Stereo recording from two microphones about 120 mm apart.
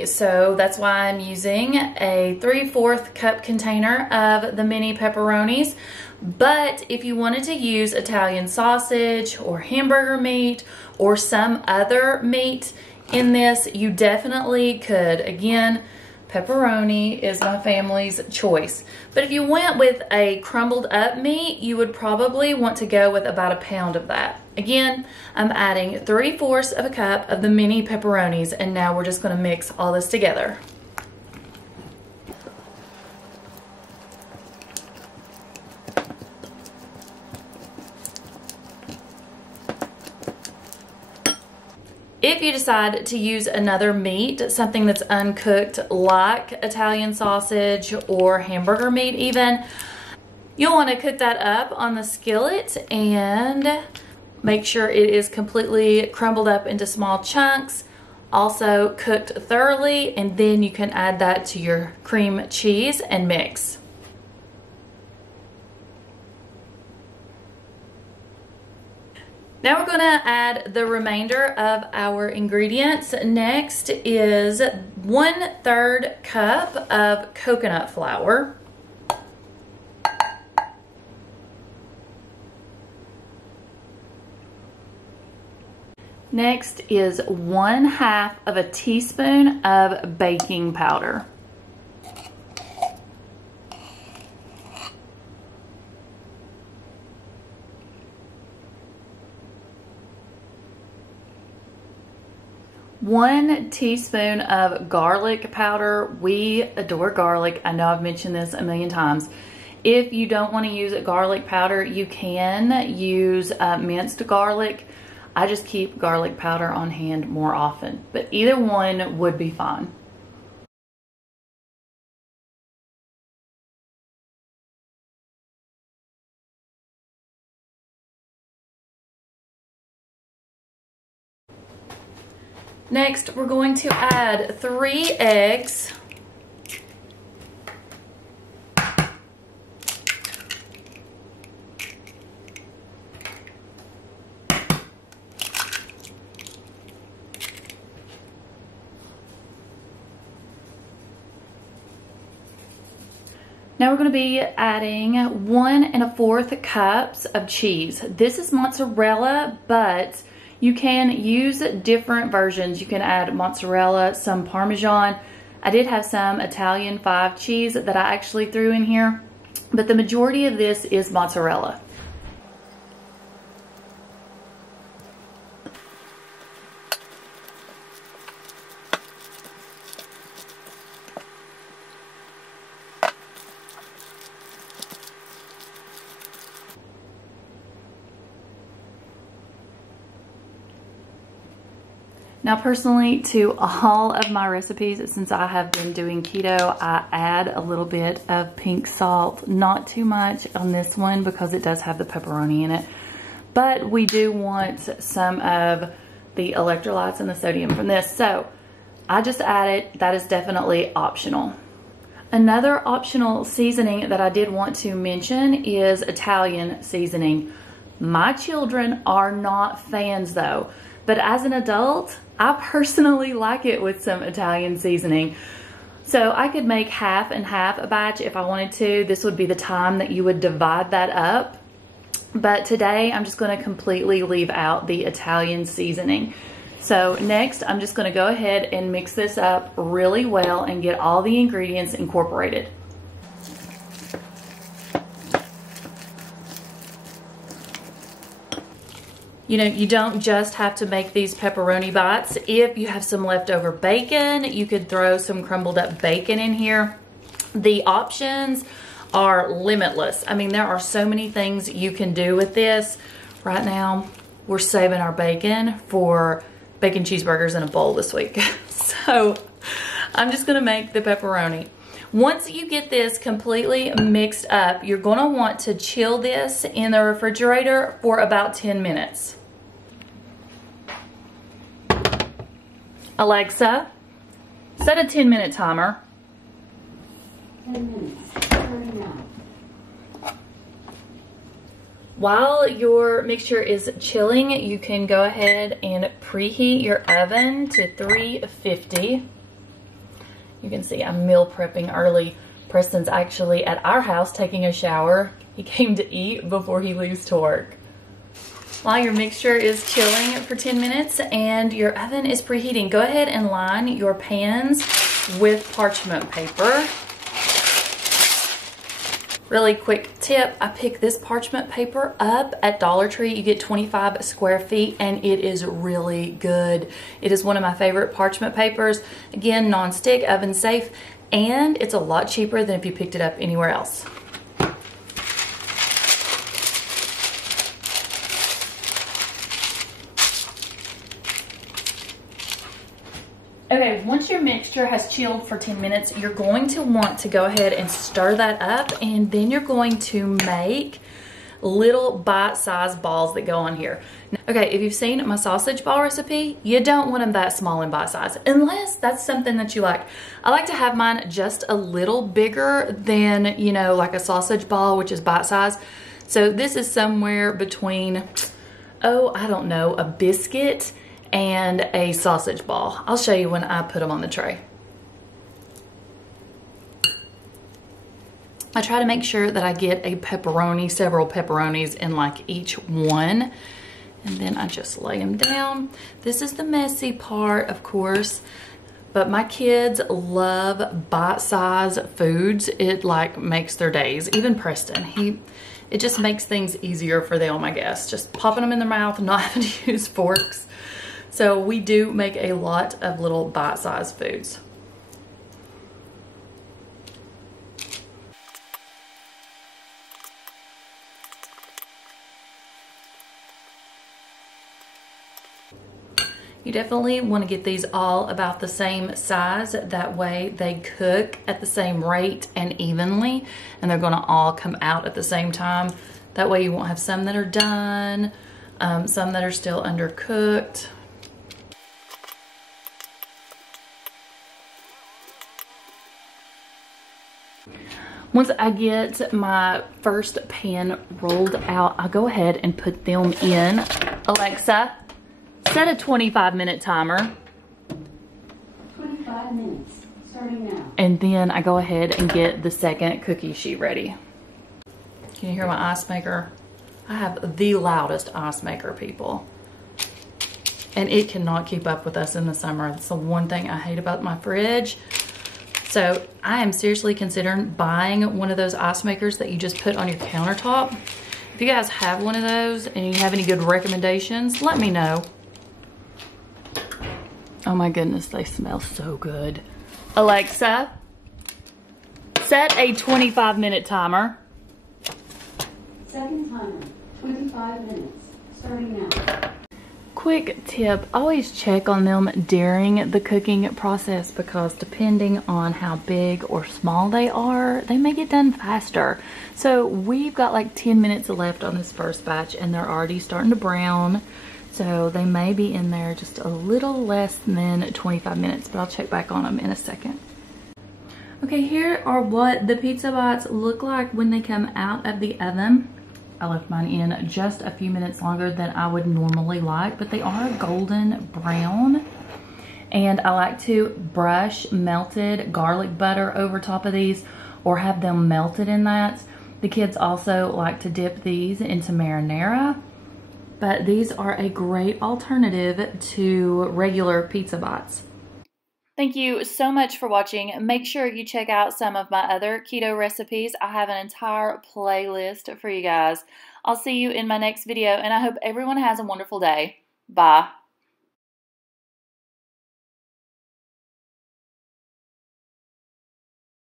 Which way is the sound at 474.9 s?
5° left (ahead or behind).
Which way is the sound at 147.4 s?
Centre (ahead or behind).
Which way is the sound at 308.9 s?
10° left (ahead or behind).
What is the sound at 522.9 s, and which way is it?
Speech, 15° right (ahead or behind).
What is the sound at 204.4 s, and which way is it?
Speech, 15° left (ahead or behind).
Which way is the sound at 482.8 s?
15° right (ahead or behind).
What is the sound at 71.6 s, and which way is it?
A woman's voice, centre (ahead or behind).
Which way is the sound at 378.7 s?
5° left (ahead or behind).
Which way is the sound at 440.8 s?
15° right (ahead or behind).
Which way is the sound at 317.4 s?
10° left (ahead or behind).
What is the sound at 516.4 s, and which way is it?
Speech, 10° left (ahead or behind).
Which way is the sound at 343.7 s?
20° left (ahead or behind).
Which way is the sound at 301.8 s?
15° left (ahead or behind).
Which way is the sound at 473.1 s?
10° right (ahead or behind).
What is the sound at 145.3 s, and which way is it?
Crunch, centre (ahead or behind).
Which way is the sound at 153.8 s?
15° right (ahead or behind).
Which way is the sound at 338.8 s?
15° left (ahead or behind).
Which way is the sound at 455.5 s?
10° left (ahead or behind).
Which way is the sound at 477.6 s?
10° right (ahead or behind).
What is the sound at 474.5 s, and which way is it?
Speech, 10° right (ahead or behind).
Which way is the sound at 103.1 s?
15° right (ahead or behind).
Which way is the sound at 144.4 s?
15° right (ahead or behind).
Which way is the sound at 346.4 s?
10° left (ahead or behind).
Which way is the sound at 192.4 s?
15° right (ahead or behind).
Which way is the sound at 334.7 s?
15° left (ahead or behind).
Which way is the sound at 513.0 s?
10° left (ahead or behind).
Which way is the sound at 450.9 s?
Centre (ahead or behind).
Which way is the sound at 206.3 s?
15° right (ahead or behind).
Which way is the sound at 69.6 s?
Centre (ahead or behind).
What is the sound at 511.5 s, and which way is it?
Speech, 15° right (ahead or behind).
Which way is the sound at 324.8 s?
Centre (ahead or behind).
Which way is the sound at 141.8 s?
Centre (ahead or behind).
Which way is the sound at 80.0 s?
Centre (ahead or behind).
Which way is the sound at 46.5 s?
5° left (ahead or behind).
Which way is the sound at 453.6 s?
10° right (ahead or behind).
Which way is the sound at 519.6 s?
15° right (ahead or behind).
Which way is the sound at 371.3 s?
5° left (ahead or behind).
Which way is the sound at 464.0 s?
5° left (ahead or behind).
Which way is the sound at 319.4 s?
Centre (ahead or behind).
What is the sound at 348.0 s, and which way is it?
Speech, 5° left (ahead or behind).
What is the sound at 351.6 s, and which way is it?
A woman's voice, centre (ahead or behind).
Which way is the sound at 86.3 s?
15° right (ahead or behind).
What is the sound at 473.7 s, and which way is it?
Speech, 10° left (ahead or behind).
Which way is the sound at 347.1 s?
Centre (ahead or behind).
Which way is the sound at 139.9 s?
Centre (ahead or behind).